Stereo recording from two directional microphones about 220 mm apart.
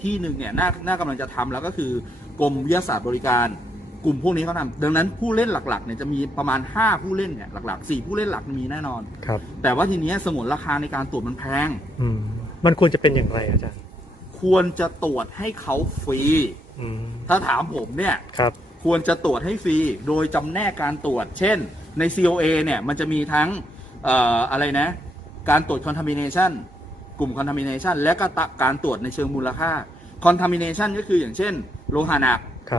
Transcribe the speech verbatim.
ที่หนึ่งเนี่ยน่าน่ากำลังจะทำแล้วก็คือกรมวิทยาศาสตร์บริการกลุ่มพวกนี้เขาทำดังนั้นผู้เล่นหลักๆเนี่ยจะมีประมาณห้าผู้เล่นเนี่ยหลักๆสี่ผู้เล่นหลักมีแน่นอนครับแต่ว่าทีนี้สมุนราคาในการตรวจมันแพงมันควรจะเป็นอย่างไรอาจารย์ควรจะตรวจให้เขาฟรีถ้าถามผมเนี่ยควรจะตรวจให้ฟรีโดยจำแนกการตรวจเช่นใน ซี โอ เอ เนี่ยมันจะมีทั้งเอ่ออะไรนะการตรวจ contamination กลุ่ม contamination และก็การตรวจในเชิงมูลค่า contamination ก็คืออย่างเช่นโลหะหนัก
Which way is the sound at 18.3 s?
20° left (ahead or behind).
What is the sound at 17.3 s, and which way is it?
A man's voice, 5° left (ahead or behind).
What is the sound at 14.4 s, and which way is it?
Speech, 5° left (ahead or behind).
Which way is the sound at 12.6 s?
20° left (ahead or behind).